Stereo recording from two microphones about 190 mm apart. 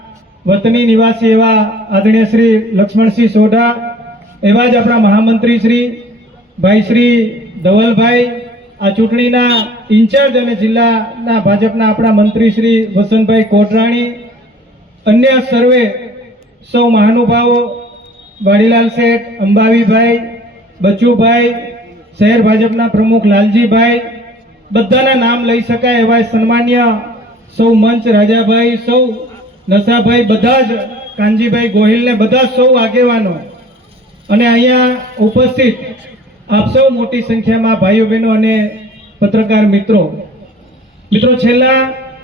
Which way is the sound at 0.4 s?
65° right (ahead or behind).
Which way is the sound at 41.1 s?
65° right (ahead or behind).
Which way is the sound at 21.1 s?
65° right (ahead or behind).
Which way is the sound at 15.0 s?
65° right (ahead or behind).